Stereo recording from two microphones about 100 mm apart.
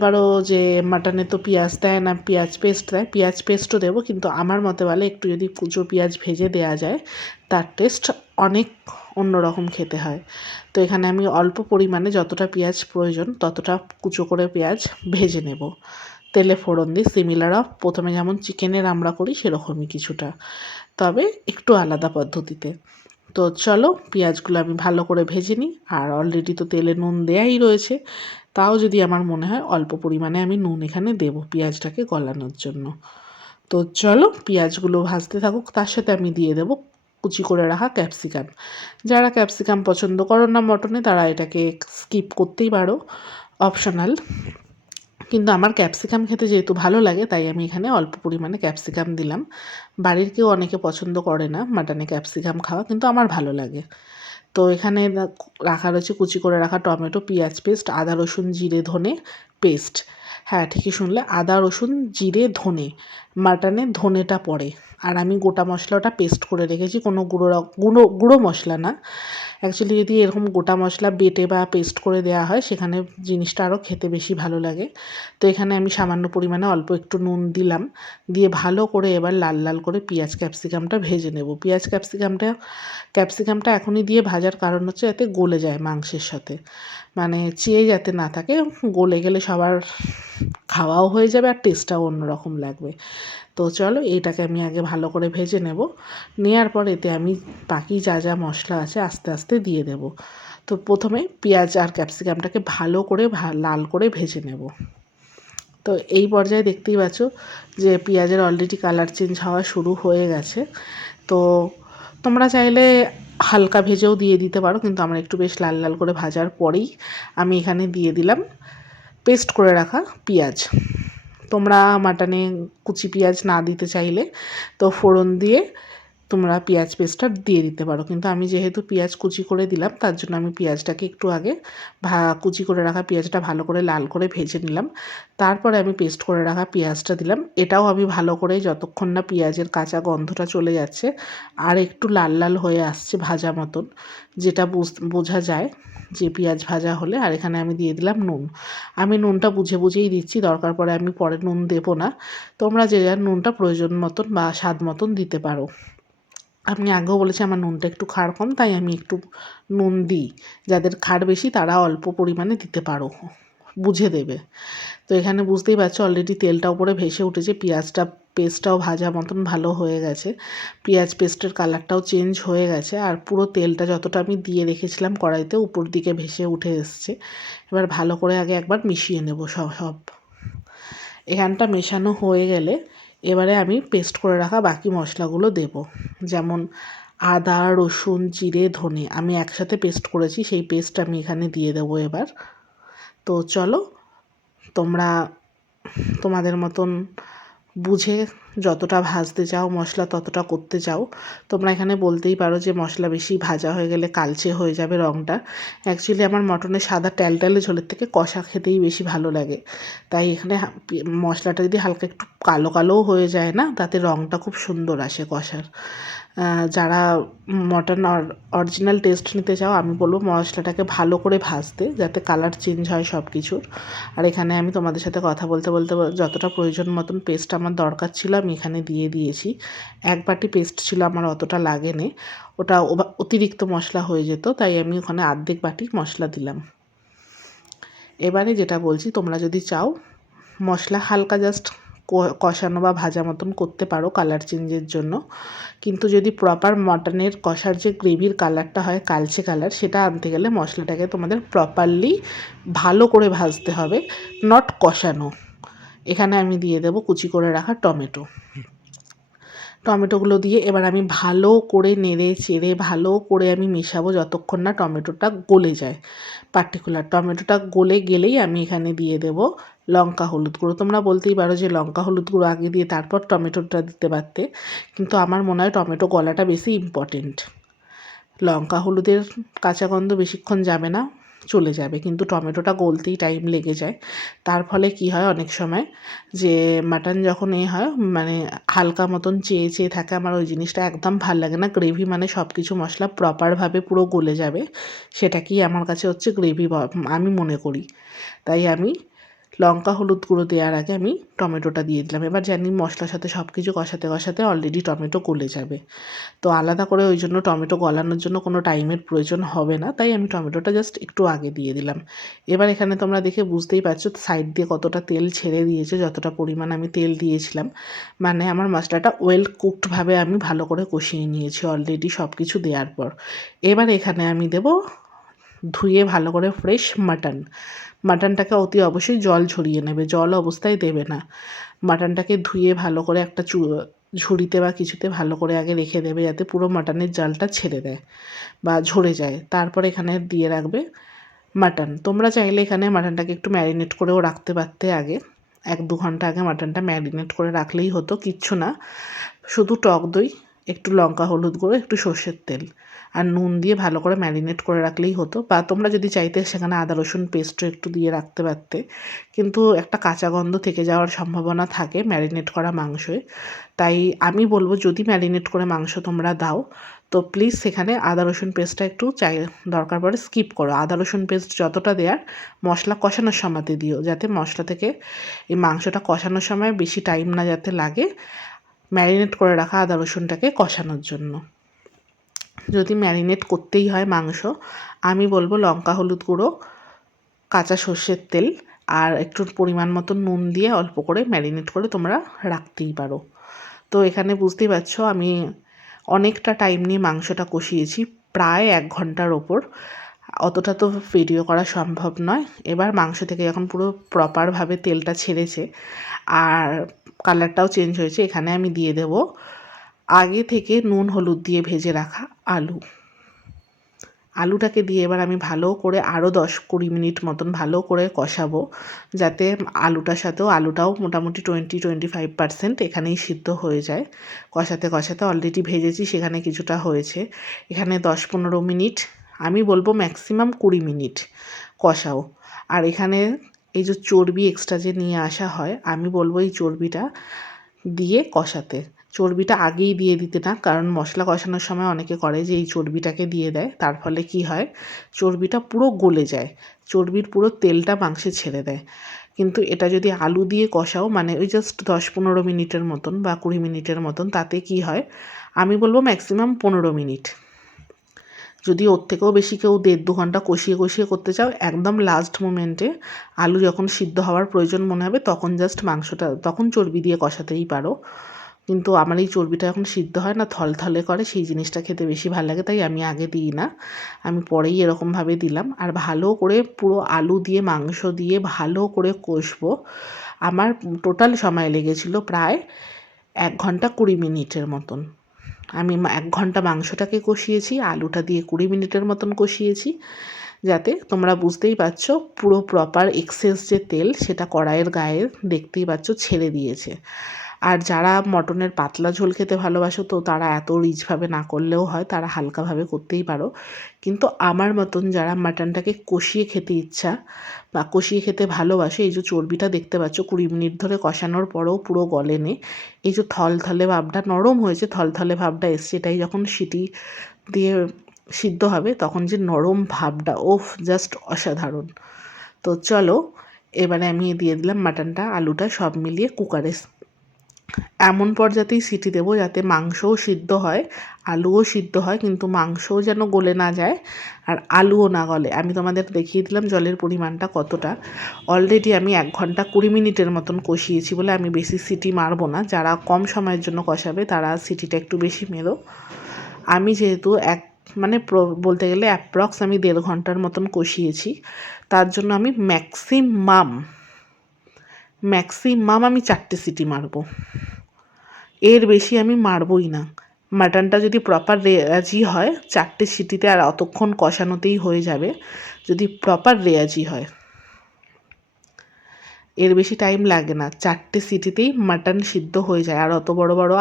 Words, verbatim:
পারো যে মাটনে তো পেঁয়াজ দেয় না, পেঁয়াজ পেস্ট দেয়, পেঁয়াজ পেস্টও দেবো, কিন্তু আমার মতে বলে একটু যদি কুচো পেঁয়াজ ভেজে দেওয়া যায় তার টেস্ট অনেক অন্যরকম খেতে হয়। তো এখানে আমি অল্প পরিমাণে যতটা পেঁয়াজ প্রয়োজন ততটা কুচো করে পেঁয়াজ ভেজে নেব, তেলে ফোড়ন দিই। সিমিলার অফ প্রথমে যেমন চিকেনের আমরা করি সেরকমই কিছুটা, তবে একটু আলাদা পদ্ধতিতে। তো চলো পেঁয়াজগুলো আমি ভালো করে ভেজে নিই। আর অলরেডি তো তেলে নুন দেয়াই রয়েছে, তাও যদি আমার মনে হয় অল্প পরিমাণে আমি নুন এখানে দেব পেঁয়াজটাকে গলানোর জন্য। তো চলো পেঁয়াজগুলো ভাজতে থাকুক, তার সাথে আমি দিয়ে দেব কুচি করে রাখা ক্যাপসিকাম। যারা ক্যাপসিকাম পছন্দ করো না মটনে তারা এটাকে স্কিপ করতেই পারো, অপশনাল। কিন্তু আমার ক্যাপসিকাম খেতে যেহেতু ভালো লাগে তাই আমি এখানে অল্প পরিমাণে ক্যাপসিকাম দিলাম। বাড়ির কেউ অনেকে পছন্দ করে না মাটনে ক্যাপসিকাম খাওয়া, কিন্তু আমার ভালো লাগে। তো এখানে রাখা রয়েছে কুচি করে রাখা টমেটো, পেঁয়াজ পেস্ট, আদা রসুন জিরে ধনে পেস্ট। হ্যাঁ ঠিকই শুনলে, আদা রসুন জিরে ধনে, মাটনে ধনেটা পড়ে। আর আমি গোটা মশলাটা পেস্ট করে রেখেছি, কোনো গুঁড়ো গুঁড়ো গুঁড়ো মশলা না। অ্যাকচুয়ালি যদি এরকম গোটা মশলা বেটে বা পেস্ট করে দেওয়া হয় সেখানে জিনিসটা আরও খেতে বেশি ভালো লাগে। তো এখানে আমি সামান্য পরিমাণে অল্প একটু নুন দিলাম, দিয়ে ভালো করে এবার লাল লাল করে পেঁয়াজ ক্যাপসিকামটা ভেজে নেব। পেঁয়াজ ক্যাপসিকামটা ক্যাপসিকামটা এখনই দিয়ে ভাজার কারণ হচ্ছে যাতে গলে যায় মাংসের সাথে, মানে চেয়ে যাতে না থাকে, গলে গেলে সবার খাওয়াও হয়ে যাবে আর টেস্টটাও অন্যরকম লাগবে। তো চলো এইটাকে আমি আগে ভালো করে ভেজে নেব, নেওয়ার পর এতে আমি বাকি যা যা মশলা আছে আস্তে আস্তে দিয়ে দেব। তো প্রথমে পেঁয়াজ আর ক্যাপসিকামটাকে ভালো করে লাল করে ভেজে নেব। তো এই পর্যায়ে দেখতেই পাচ্ছ যে পেঁয়াজের অলরেডি কালার চেঞ্জ হওয়া শুরু হয়ে গেছে। তো তোমরা চাইলে হালকা ভেজেও দিয়ে দিতে পারো, কিন্তু আমার একটু বেশ লাল লাল করে ভাজার পরেই আমি এখানে দিয়ে দিলাম পেস্ট করে রাখা পেঁয়াজ। তোমরা মাটনে কুচি পেঁয়াজ না দিতে চাইলে তো ফোড়ন দিয়ে তোমরা পেঁয়াজ পেস্টটা দিয়ে দিতে পারো, কিন্তু আমি যেহেতু পেঁয়াজ কুচি করে দিলাম তার জন্য আমি পেঁয়াজটাকে একটু আগে ভা কুচি করে রাখা পেঁয়াজটা ভালো করে লাল করে ভেজে নিলাম। তারপরে আমি পেস্ট করে রাখা পেঁয়াজটা দিলাম। এটাও আমি ভালো করে যতক্ষণ না পেঁয়াজের কাঁচা গন্ধটা চলে যাচ্ছে আর একটু লাল লাল হয়ে আসছে ভাজা মতন, যেটা বোঝা যায় যে পেঁয়াজ ভাজা হলে। আর এখানে আমি দিয়ে দিলাম নুন। আমি নুনটা বুঝে বুঝেই দিচ্ছি, দরকার পড়ে আমি পরে নুন দেবো না। তোমরা যে যার নুনটা প্রয়োজন মতন বা স্বাদ মতন দিতে পারো। আপনি আগেও বলেছি আমার নুনটা একটু খাড় কম, তাই আমি একটু নুন দিই। যাদের খাড় বেশি তারা অল্প পরিমাণে দিতে পারো, বুঝে দেবে। তো এখানে বুঝতেই পারছো অলরেডি তেলটা উপরে ভেসে উঠেছে, পেঁয়াজটা পেস্টটাও ভাজা মতন ভালো হয়ে গেছে, পেঁয়াজ পেস্টের কালারটাও চেঞ্জ হয়ে গেছে, আর পুরো তেলটা যতটা আমি দিয়ে রেখেছিলাম কড়াইতে উপর দিকে ভেসে উঠে এসছে। এবার ভালো করে আগে একবার মিশিয়ে নেব সব সব এখানটা মেশানো হয়ে গেলে এবারে আমি পেস্ট করে রাখা বাকি মশলাগুলো দেব, যেমন আদা রসুন জিরে ধনে আমি একসাথে পেস্ট করেছি, সেই পেস্ট আমি এখানে দিয়ে দেবো এবার। তো চলো তোমরা তোমাদের মতন বুঝে যতটা ভাজতে চাও মশলা ততটা করতে চাও। তোমরা এখানে বলতেই পারো যে মশলা বেশি ভাজা হয়ে গেলে কালচে হয়ে যাবে রঙটা। অ্যাকচুয়ালি আমার মটনের সাদা ট্যালট্যালে ঝোলের থেকে কষা খেতেই বেশি ভালো লাগে, তাই এখানে মশলাটা যদি হালকা একটু কালো কালোও হয়ে যায় না, তাতে রঙটা খুব সুন্দর আসে কষার। যারা মটন অরিজিনাল টেস্ট নিতে চাও আমি বলবো মশলাটাকে ভালো করে ভাজতে, যাতে কালার চেঞ্জ হয় সব কিছুর। আর এখানে আমি তোমাদের সাথে কথা বলতে বলতে যতটা প্রয়োজন মতন পেস্ট আমার দরকার ছিল আমি এখানে দিয়ে দিয়েছি। এক বাটি পেস্ট ছিল, আমার অতটা লাগেনি, ওটা অতিরিক্ত মশলা হয়ে যেত, তাই আমি ওখানে অর্ধেক বাটি মশলা দিলাম। এবারে যেটা বলছি, তোমরা যদি চাও মশলা হালকা জাস্ট কষানো বা ভাজা মতন করতে পারো কালার চেঞ্জের জন্য, কিন্তু যদি প্রপার মটনের কষার যে গ্রেভির কালারটা হয় কালচে কালার, সেটা আনতে গেলে মশলাটাকে তোমাদের প্রপারলি ভালো করে ভাজতে হবে, নট কষানো। এখানে আমি দিয়ে দেবো কুচি করে রাখা টমেটো। টমেটোগুলো দিয়ে এবার আমি ভালো করে নেড়ে চেড়ে ভালো করে আমি মেশাবো যতক্ষণ না টমেটোটা গলে যায়। পার্টিকুলার টমেটোটা গলে গেলেই আমি এখানে দিয়ে দেব লঙ্কা হলুদ গুঁড়ো। তোমরা বলতেই পারো যে লঙ্কা হলুদ গুঁড়ো আগে দিয়ে তারপর টমেটোটা দিতে পারতে, কিন্তু আমার মনে হয় টমেটো গলাটা বেশি ইম্পর্টেন্ট। লঙ্কা হলুদের কাঁচা গন্ধ বেশিক্ষণ যাবে না, চলে যাবে, কিন্তু টমেটোটা গলতেই টাইম লেগে যায়। তার ফলে কি হয় অনেক সময় যে মাটন যখন এ হয় মানে হালকা মতন চেয়ে চেয়ে থাকে, আমার ওই জিনিসটা একদম ভাল লাগে না। গ্রেভি মানে সব কিছু মশলা প্রপারভাবে পুরো গলে যাবে, সেটা কি আমার কাছে হচ্ছে গ্রেভি আমি মনে করি। তাই আমি লঙ্কা হলুদ গুঁড়ো দেওয়ার আগে আমি টমেটোটা দিয়ে দিলাম। এবার জানি মশলার সাথে সব কিছু কষাতে কষাতে অলরেডি টমেটো গলে যাবে, তো আলাদা করে ওই জন্য টমেটো গলানোর জন্য কোনো টাইমের প্রয়োজন হবে না, তাই আমি টমেটোটা জাস্ট একটু আগে দিয়ে দিলাম। এবার এখানে তোমরা দেখে বুঝতেই পারছো সাইড দিয়ে কতটা তেল ছেড়ে দিয়েছে, যতটা পরিমাণ আমি তেল দিয়েছিলাম, মানে আমার মশলাটা ওয়েল কুকডভাবে আমি ভালো করে কষিয়ে নিয়েছি অলরেডি সব কিছু দেওয়ার পর। এবার এখানে আমি দেব ধুয়ে ভালো করে ফ্রেশ মাটন। মাটনটাকে অতি অবশ্যই জল ঝরিয়ে নেবে, জল অবস্থায় দেবে না। মাটনটাকে ধুয়ে ভালো করে একটা চু ঝুড়িতে বা কিছুতে ভালো করে আগে রেখে দেবে, যাতে পুরো মাটনের জালটা ছেড়ে দেয় বা ঝরে যায়। তারপর এখানে দিয়ে রাখবে মাটন। তোমরা চাইলে এখানে মাটনটাকে একটু ম্যারিনেট করেও রাখতে পারতে, আগে এক দু ঘন্টা আগে মাটনটা ম্যারিনেট করে রাখলেই হতো, কিচ্ছু না। শুধু টক দই, একটু লঙ্কা হলুদ গুঁড়ো, একটু সর্ষের তেল আর নুন দিয়ে ভালো করে ম্যারিনেট করে রাখলেই হতো। বা তোমরা যদি চাইতে সেখানে আদা রসুন পেস্টও একটু দিয়ে রাখতে পারতে, কিন্তু একটা কাঁচা গন্ধ থেকে যাওয়ার সম্ভাবনা থাকে ম্যারিনেট করা মাংসে। তাই আমি বলবো যদি ম্যারিনেট করে মাংস তোমরা দাও তো প্লিজ সেখানে আদা রসুন পেস্টটা একটু চাই দরকার পড়ে স্কিপ করো। আদা রসুন পেস্ট যতটা দেওয়ার মশলা কষানোর সময়তে দিও, যাতে মশলা থেকে এই মাংসটা কষানোর সময় বেশি টাইম না যাতে লাগে ম্যারিনেট করে রাখা আদা রসুনটাকে কষানোর জন্য। যদি ম্যারিনেট করতেই হয় মাংস, আমি বলবো লঙ্কা হলুদ গুঁড়ো, কাঁচা সর্ষের তেল আর একটু পরিমাণ মতো নুন দিয়ে অল্প করে ম্যারিনেট করে তোমরা রাখতেই পারো। তো এখানে বুঝতেই পারছো আমি অনেকটা টাইম নিয়ে মাংসটা কষিয়েছি, প্রায় এক ঘন্টার ওপর। অতটা তো ভিডিও করা সম্ভব নয়। এবার মাংস থেকে যখন পুরো প্রপারভাবে তেলটা ছেড়েছে আর কালারটাও চেঞ্জ হয়েছে, এখানে আমি দিয়ে দেব আগে থেকে নুন হলুদ দিয়ে ভেজে রাখা আলু। আলুটাকে দিয়ে এবার আমি ভালো করে আরও দশ কুড়ি মিনিট মতন ভালো করে কষাবো, যাতে আলুটার সাথেও আলুটাও মোটামুটি টোয়েন্টি টোয়েন্টি ফাইভ পার্সেন্ট এখানেই সিদ্ধ হয়ে যায়। কষাতে কষাতে অলরেডি ভেজেছি, সেখানে কিছুটা হয়েছে। এখানে দশ পনেরো মিনিট, আমি বলবো ম্যাক্সিমাম কুড়ি মিনিট কষাও। আর এখানে এই যে চর্বি এক্সট্রা যে নিয়ে আসা হয়, আমি বলবো এই চর্বিটা দিয়ে কষাতে। চর্বিটা আগেই দিয়ে দিতে না, কারণ মশলা কষানোর সময় অনেকে করে যে এই চর্বিটাকে দিয়ে দেয়, তার ফলে কি হয় চর্বিটা পুরো গলে যায়, চর্বির পুরো তেলটা মাংসে ছেড়ে দেয়। কিন্তু এটা যদি আলু দিয়ে কষাও, মানে ওই জাস্ট দশ পনেরো মিনিটের মতন বা কুড়ি মিনিটের মতন, তাতে কি হয় আমি বলবো ম্যাক্সিমাম পনেরো মিনিট। যদি ওর থেকেও বেশি কেউ দেড় দু ঘন্টা কষিয়ে কষিয়ে করতে চাও, একদম লাস্ট মোমেন্টে আলু যখন সিদ্ধ হওয়ার প্রয়োজন মনে হবে তখন জাস্ট মাংসটা তখন চর্বি দিয়ে কষাতেই পারো। কিন্তু আমার এই চর্বিটা এখন সিদ্ধ হয় না, থলথলে করে, সেই জিনিসটা খেতে বেশি ভালো লাগে, তাই আমি আগে দিই না, আমি পরেই এরকমভাবে দিলাম। আর ভালো করে পুরো আলু দিয়ে মাংস দিয়ে ভালো করে কষবো। আমার টোটাল সময় লেগেছিল প্রায় এক ঘন্টা কুড়ি মিনিটের মতন। আমি এক ঘন্টা মাংসটাকে কষিয়েছি, আলুটা দিয়ে কুড়ি মিনিটের মতন কষিয়েছি, যাতে তোমরা বুঝতেই পারছো পুরো প্রপার এক্সেস যে তেল সেটা কড়াইয়ের গায়ে দেখতেই পাচ্ছ ছেড়ে দিয়েছে। আর যারা মটনের পাতলা ঝোল খেতে ভালোবাসো তো তারা এত রিচভাবে না করলেও হয়, তারা হালকাভাবে করতেই পারো। কিন্তু আমার মতন যারা মাটনটাকে কষিয়ে খেতে ইচ্ছা বা কষিয়ে খেতে ভালোবাসে, এই যে চর্বিটা দেখতে পাচ্ছ কুড়ি মিনিট ধরে কষানোর পরেও পুরো গলেনে, এই যে থলথলে ভাবটা নরম হয়েছে, থলথলে ভাবটা এসছে, এটাই যখন সিটি দিয়ে সিদ্ধ হবে তখন যে নরম ভাবটা, ওফ জাস্ট অসাধারণ। তো চলো এবারে আমি দিয়ে দিলাম মাটনটা, আলুটা সব মিলিয়ে কুকারে এমন পর্যাতেই সিটি দেবো যাতে মাংসও সিদ্ধ হয়, আলুও সিদ্ধ হয়, কিন্তু মাংসও যেন গলে না যায় আর আলুও না গলে। আমি তোমাদের দেখিয়ে দিলাম জলের পরিমাণটা কতটা। অলরেডি আমি এক ঘন্টা কুড়ি মিনিটের মতন কষিয়েছি বলে আমি বেশি সিটি মারবো না। যারা কম সময়ের জন্য কষাবে তারা সিটিটা একটু বেশি মেরো। আমি যেহেতু এক মানে বলতে গেলে অ্যাপ্রক্স আমি দেড় ঘন্টার মতন কষিয়েছি, তার জন্য আমি ম্যাক্সিমাম ম্যাক্সিমাম আমি চারটে সিটি মারবো, এর বেশি আমি মারবই না। মাটনটা যদি প্রপার রেয়াজি হয় চারটে সিটিতে আর অতক্ষণ কষানোতেই হয়ে যাবে, যদি প্রপার রেয়াজি হয় এর বেশি টাইম লাগে না, চারটে সিটিতেই মাটন সিদ্ধ হয়ে যায়। আর অত বড় বড়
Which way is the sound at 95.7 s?
45° left (ahead or behind).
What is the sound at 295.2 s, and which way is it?
Speech, 65° left (ahead or behind).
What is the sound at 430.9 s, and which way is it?
Speech, 40° left (ahead or behind).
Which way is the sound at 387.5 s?
40° left (ahead or behind).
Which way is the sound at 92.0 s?
45° left (ahead or behind).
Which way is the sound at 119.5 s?
40° left (ahead or behind).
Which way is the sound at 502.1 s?
35° left (ahead or behind).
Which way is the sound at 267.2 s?
40° left (ahead or behind).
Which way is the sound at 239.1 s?
45° left (ahead or behind).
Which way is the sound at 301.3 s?
30° left (ahead or behind).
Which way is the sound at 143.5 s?
45° left (ahead or behind).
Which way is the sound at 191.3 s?
50° left (ahead or behind).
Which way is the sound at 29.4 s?
60° left (ahead or behind).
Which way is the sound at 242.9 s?
45° left (ahead or behind).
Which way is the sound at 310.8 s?
40° left (ahead or behind).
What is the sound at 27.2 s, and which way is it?
Speech, 70° left (ahead or behind).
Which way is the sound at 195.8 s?
25° left (ahead or behind).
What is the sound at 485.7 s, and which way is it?
Speech, 40° left (ahead or behind).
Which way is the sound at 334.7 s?
40° left (ahead or behind).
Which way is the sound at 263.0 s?
40° left (ahead or behind).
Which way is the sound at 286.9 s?
45° left (ahead or behind).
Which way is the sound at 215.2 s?
40° left (ahead or behind).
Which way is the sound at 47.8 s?
45° left (ahead or behind).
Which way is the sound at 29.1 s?
40° left (ahead or behind).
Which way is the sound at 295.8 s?
45° left (ahead or behind).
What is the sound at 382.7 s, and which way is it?
Speech, 35° left (ahead or behind).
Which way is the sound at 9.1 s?
30° left (ahead or behind).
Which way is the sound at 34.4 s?
55° left (ahead or behind).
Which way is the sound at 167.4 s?
45° left (ahead or behind).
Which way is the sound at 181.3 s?
45° left (ahead or behind).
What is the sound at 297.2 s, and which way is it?
Speech, 30° left (ahead or behind).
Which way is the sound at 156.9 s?
50° left (ahead or behind).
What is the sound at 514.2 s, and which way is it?
Speech, 25° left (ahead or behind).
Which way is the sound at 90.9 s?
45° left (ahead or behind).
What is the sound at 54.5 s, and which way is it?
Speech, 40° left (ahead or behind).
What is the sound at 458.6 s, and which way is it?
Speech, 35° left (ahead or behind).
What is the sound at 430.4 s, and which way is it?
Speech, 30° left (ahead or behind).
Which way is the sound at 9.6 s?
45° left (ahead or behind).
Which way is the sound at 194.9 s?
40° left (ahead or behind).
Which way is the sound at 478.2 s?
35° left (ahead or behind).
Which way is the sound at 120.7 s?
25° left (ahead or behind).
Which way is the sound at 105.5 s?
45° left (ahead or behind).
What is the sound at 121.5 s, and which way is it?
Speech, 40° left (ahead or behind).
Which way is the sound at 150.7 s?
35° left (ahead or behind).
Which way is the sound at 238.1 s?
50° left (ahead or behind).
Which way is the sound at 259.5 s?
45° left (ahead or behind).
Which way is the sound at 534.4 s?
30° left (ahead or behind).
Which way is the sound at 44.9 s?
50° left (ahead or behind).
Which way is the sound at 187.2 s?
65° left (ahead or behind).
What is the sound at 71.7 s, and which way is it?
Speech, 50° left (ahead or behind).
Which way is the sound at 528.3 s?
35° left (ahead or behind).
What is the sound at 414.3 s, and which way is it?
Speech, 35° left (ahead or behind).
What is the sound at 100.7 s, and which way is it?
Speech, 40° left (ahead or behind).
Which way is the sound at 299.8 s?
40° left (ahead or behind).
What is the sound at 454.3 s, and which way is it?
Speech, 35° left (ahead or behind).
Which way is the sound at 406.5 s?
30° left (ahead or behind).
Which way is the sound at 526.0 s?
30° left (ahead or behind).